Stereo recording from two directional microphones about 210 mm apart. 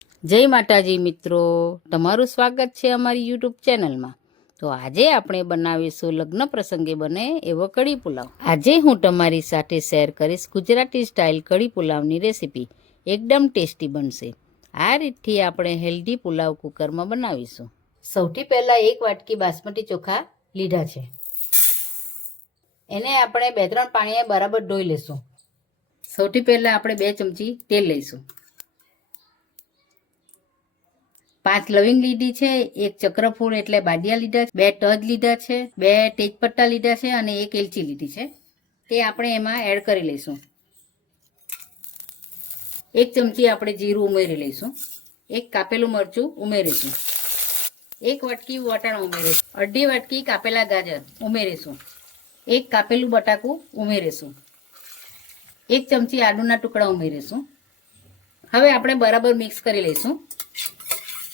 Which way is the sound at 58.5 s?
50° left (ahead or behind).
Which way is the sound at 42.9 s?
50° left (ahead or behind).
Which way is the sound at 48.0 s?
55° left (ahead or behind).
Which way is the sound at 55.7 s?
50° left (ahead or behind).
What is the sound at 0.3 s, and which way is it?
Speech, 25° left (ahead or behind).